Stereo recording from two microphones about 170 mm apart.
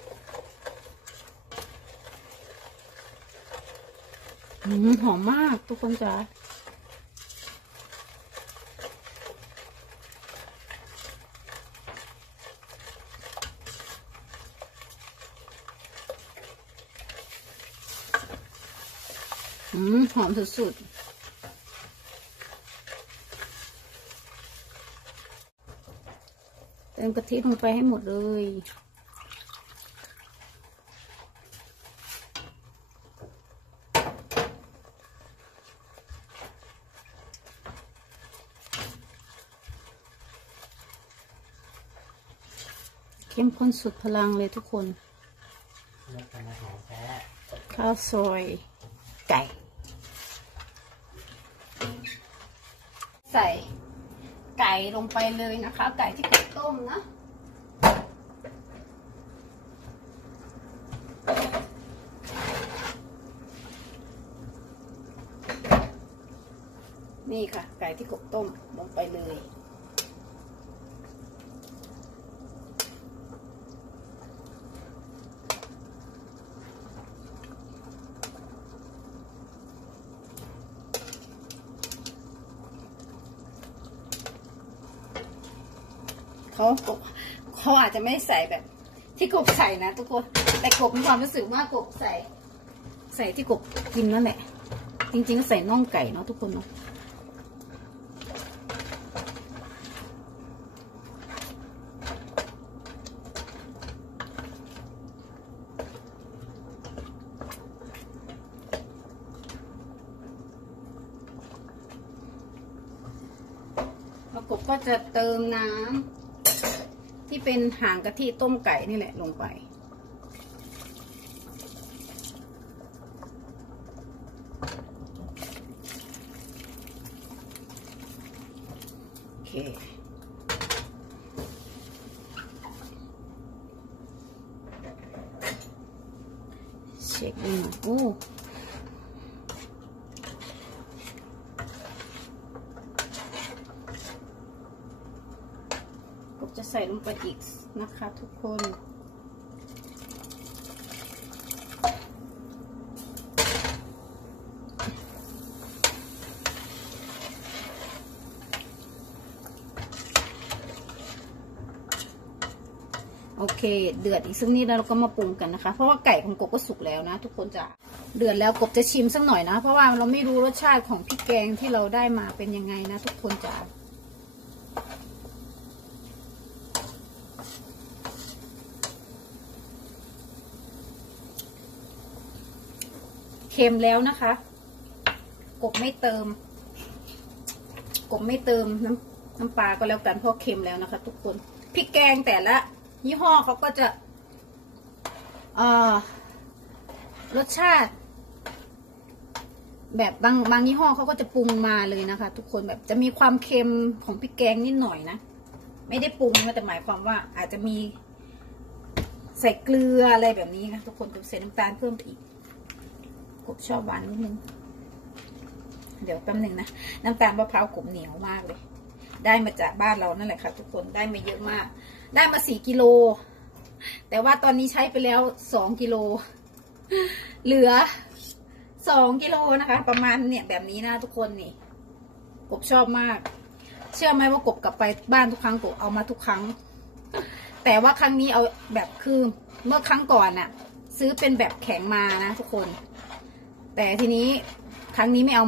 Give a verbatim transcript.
อืมหอมมากทุกคนจ้าอืมหอมสุดๆเติมกะทิลงไปให้หมดเลยเข้มข้นสุดพลังเลยทุกคนข้าวซอยไก่ใส่ไก่ลงไปเลยนะคะไก่ที่เก็บต้มนะนี่ค่ะไก่ที่กบต้มลงไปเลยเขาเขาอาจจะไม่ใส่แบบที่กบใส่นะทุกคนแต่กบมีความรู้สึกว่ากบใส่ใส่ที่กบกินนั่นแหละจริงๆก็ใส่น่องไก่เนาะทุกคนเนาะแล้วกบก็จะเติมน้ำที่เป็นหางกะทิต้มไก่นี่แหละลงไปโอเคเช็คดูโอ้จะใส่ลงไปอีกนะคะทุกคนโอเคเดือดอีกสักนิดแล้วเราก็มาปรุงกันนะคะเพราะว่าไก่ของกบก็สุกแล้วนะทุกคนจะเดือดแล้วกบจะชิมสักหน่อยนะเพราะว่าเราไม่รู้รสชาติของพริกแกงที่เราได้มาเป็นยังไงนะทุกคนจะเค็มแล้วนะคะกบไม่เติมกบไม่เติมน้ำน้ำปลาก็แล้วกันเพราะเค็มแล้วนะคะทุกคนพริกแกงแต่ละยี่ห้อเขาก็จะอ่ารสชาติแบบบางบางยี่ห้อเขาก็จะปรุงมาเลยนะคะทุกคนแบบจะมีความเค็มของพริกแกงนิดหน่อยนะไม่ได้ปรุงนะแต่หมายความว่าอาจจะมีใส่เกลืออะไรแบบนี้นะทุกคนก็ใส่น้ำตาลเพิ่มอีกกบชอบหวานนิดนึงเดี๋ยวแป๊บหนึ่งนะน้ำตาลมะพร้าวกบเหนียวมากเลยได้มาจากบ้านเรานั่นแหละค่ะทุกคนได้มาเยอะมากได้มาสี่กิโลแต่ว่าตอนนี้ใช้ไปแล้วสองกิโลเหลือสองกิโลนะคะประมาณเนี่ยแบบนี้นะทุกคนนี่กบชอบมากเชื่อไหมว่ากบกลับไปบ้านทุกครั้งกบเอามาทุกครั้งแต่ว่าครั้งนี้เอาแบบคือเมื่อครั้งก่อนน่ะซื้อเป็นแบบแข็งมานะทุกคนแต่ทีนี้ครั้งนี้ไม่เอา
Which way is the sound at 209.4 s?
65° right (ahead or behind).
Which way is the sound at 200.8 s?
60° right (ahead or behind).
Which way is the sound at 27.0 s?
65° right (ahead or behind).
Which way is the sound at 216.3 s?
65° right (ahead or behind).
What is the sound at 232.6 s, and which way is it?
A woman's voice, 65° right (ahead or behind).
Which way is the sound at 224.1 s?
65° right (ahead or behind).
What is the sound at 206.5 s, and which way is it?
Speech, 55° right (ahead or behind).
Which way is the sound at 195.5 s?
65° right (ahead or behind).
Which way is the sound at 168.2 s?
65° right (ahead or behind).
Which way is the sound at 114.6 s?
60° right (ahead or behind).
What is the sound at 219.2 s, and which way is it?
Speech, 65° right (ahead or behind).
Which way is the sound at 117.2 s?
65° right (ahead or behind).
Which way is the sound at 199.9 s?
65° right (ahead or behind).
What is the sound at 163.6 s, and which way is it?
A woman's voice, 60° right (ahead or behind).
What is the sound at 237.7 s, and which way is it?
A woman's voice, 65° right (ahead or behind).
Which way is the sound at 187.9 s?
60° right (ahead or behind).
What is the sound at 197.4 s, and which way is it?
A woman's voice, 65° right (ahead or behind).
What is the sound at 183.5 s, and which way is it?
A woman's voice, 60° right (ahead or behind).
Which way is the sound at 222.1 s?
65° right (ahead or behind).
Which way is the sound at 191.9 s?
65° right (ahead or behind).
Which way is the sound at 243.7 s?
65° right (ahead or behind).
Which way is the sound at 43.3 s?
65° right (ahead or behind).